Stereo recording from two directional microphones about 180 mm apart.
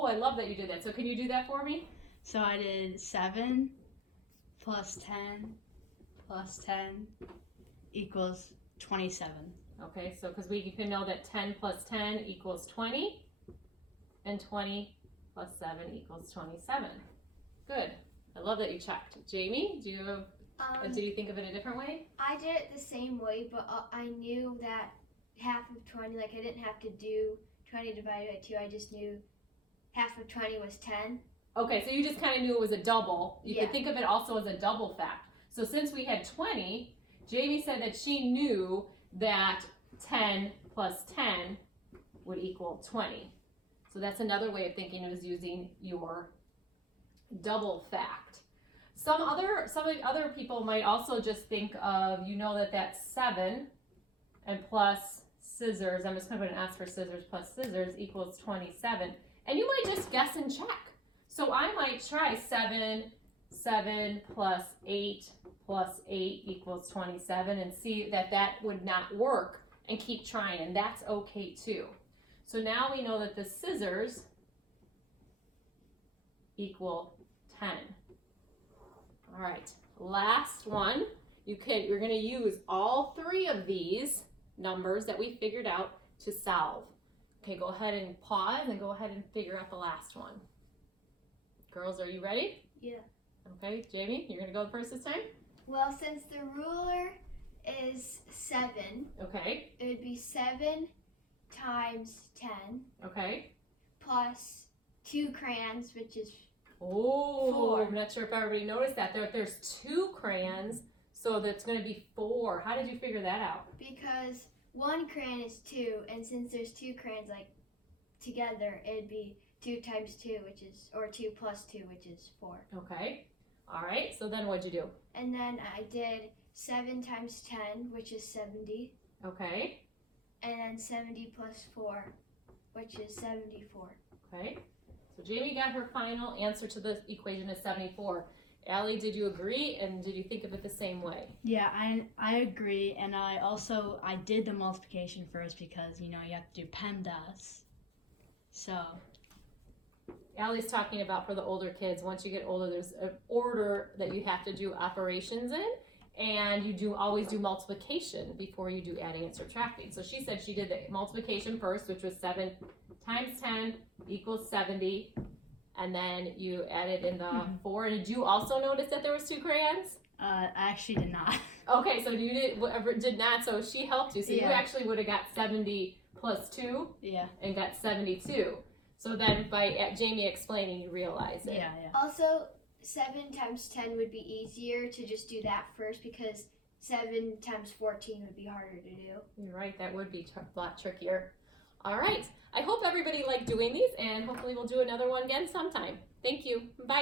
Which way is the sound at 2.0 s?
35° left (ahead or behind).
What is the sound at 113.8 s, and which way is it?
A woman's voice, 50° left (ahead or behind).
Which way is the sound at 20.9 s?
25° right (ahead or behind).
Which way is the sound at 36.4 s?
10° right (ahead or behind).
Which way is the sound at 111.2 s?
20° right (ahead or behind).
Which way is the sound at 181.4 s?
45° left (ahead or behind).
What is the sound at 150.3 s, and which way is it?
A woman's voice, 20° right (ahead or behind).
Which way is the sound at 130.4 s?
50° left (ahead or behind).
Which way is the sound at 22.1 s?
50° left (ahead or behind).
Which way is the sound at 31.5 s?
20° right (ahead or behind).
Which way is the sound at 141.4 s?
45° left (ahead or behind).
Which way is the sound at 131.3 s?
50° left (ahead or behind).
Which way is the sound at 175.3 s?
15° right (ahead or behind).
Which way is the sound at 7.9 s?
40° left (ahead or behind).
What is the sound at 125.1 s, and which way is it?
A woman's voice, 50° left (ahead or behind).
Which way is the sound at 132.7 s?
50° left (ahead or behind).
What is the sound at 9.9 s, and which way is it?
A woman's voice, 20° right (ahead or behind).